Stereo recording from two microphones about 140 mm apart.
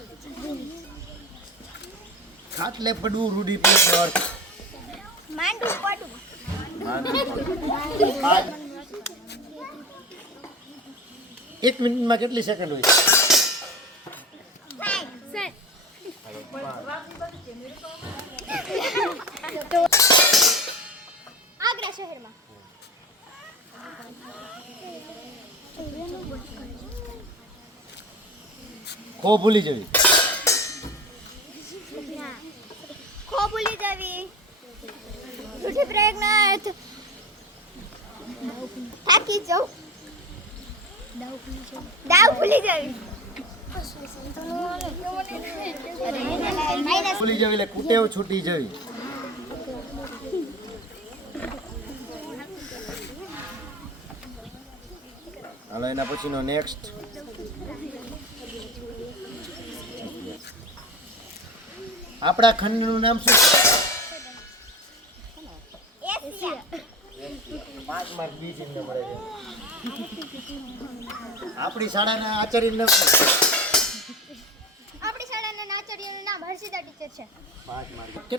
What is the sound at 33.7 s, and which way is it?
Speech, 15° right (ahead or behind).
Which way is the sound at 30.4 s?
20° left (ahead or behind).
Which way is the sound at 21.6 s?
35° right (ahead or behind).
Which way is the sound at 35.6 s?
20° right (ahead or behind).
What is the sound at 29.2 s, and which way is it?
A man's voice, 30° right (ahead or behind).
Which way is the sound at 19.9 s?
25° left (ahead or behind).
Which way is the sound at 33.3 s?
Centre (ahead or behind).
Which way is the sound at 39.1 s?
30° right (ahead or behind).